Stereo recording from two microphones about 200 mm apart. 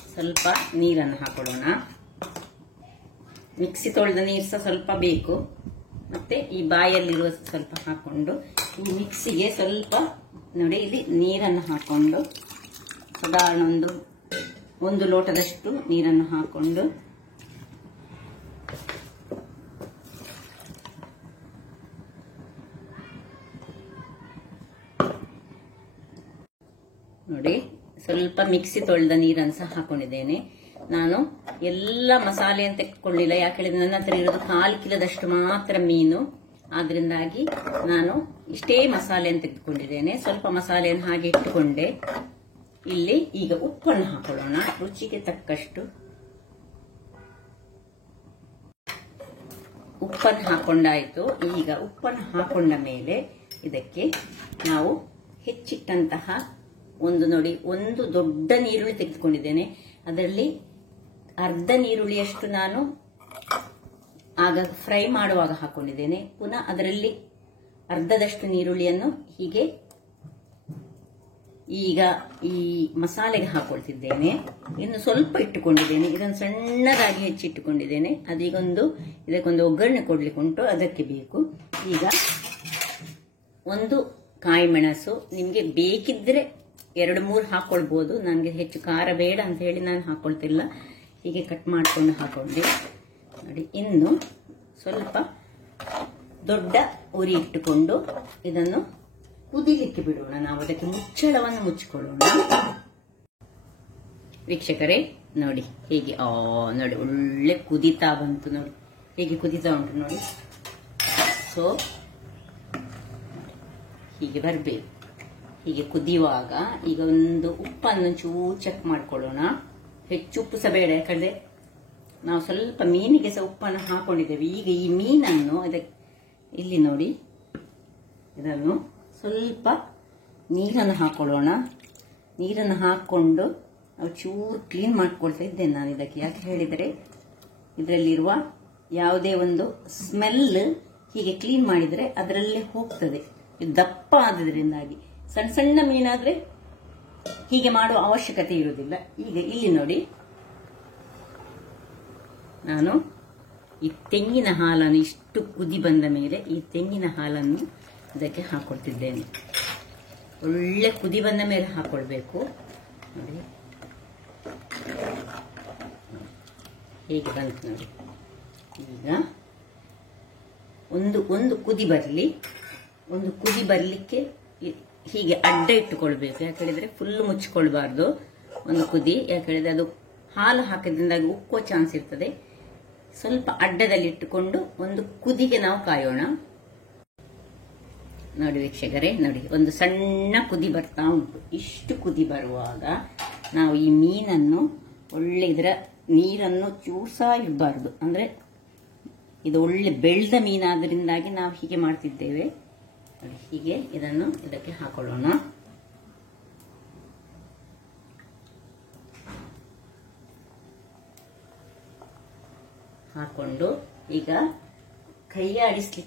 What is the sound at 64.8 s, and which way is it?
Speech, 55° left (ahead or behind).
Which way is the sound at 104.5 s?
50° left (ahead or behind).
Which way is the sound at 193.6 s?
55° left (ahead or behind).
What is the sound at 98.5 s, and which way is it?
Speech, 55° left (ahead or behind).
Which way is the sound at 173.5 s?
55° left (ahead or behind).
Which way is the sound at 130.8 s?
50° left (ahead or behind).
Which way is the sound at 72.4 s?
55° left (ahead or behind).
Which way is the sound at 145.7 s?
45° left (ahead or behind).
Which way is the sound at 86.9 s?
50° left (ahead or behind).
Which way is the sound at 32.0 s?
55° left (ahead or behind).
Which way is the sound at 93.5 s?
55° left (ahead or behind).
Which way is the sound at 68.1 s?
55° left (ahead or behind).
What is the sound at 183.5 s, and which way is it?
Speech, 55° left (ahead or behind).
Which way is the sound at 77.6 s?
55° left (ahead or behind).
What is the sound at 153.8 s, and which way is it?
Speech, 55° left (ahead or behind).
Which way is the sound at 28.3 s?
55° left (ahead or behind).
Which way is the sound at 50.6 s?
55° left (ahead or behind).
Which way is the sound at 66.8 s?
50° left (ahead or behind).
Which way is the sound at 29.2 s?
55° left (ahead or behind).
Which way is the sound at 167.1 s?
60° left (ahead or behind).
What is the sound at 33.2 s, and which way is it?
A woman's voice, 60° left (ahead or behind).